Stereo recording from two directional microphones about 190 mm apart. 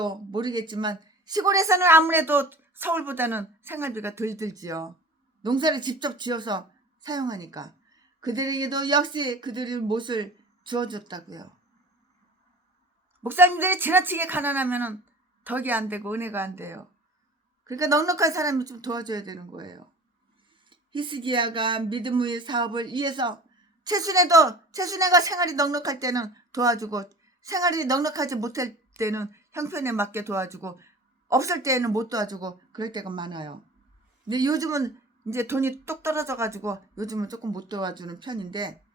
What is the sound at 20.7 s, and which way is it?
A woman's voice, 25° right (ahead or behind).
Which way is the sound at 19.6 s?
25° right (ahead or behind).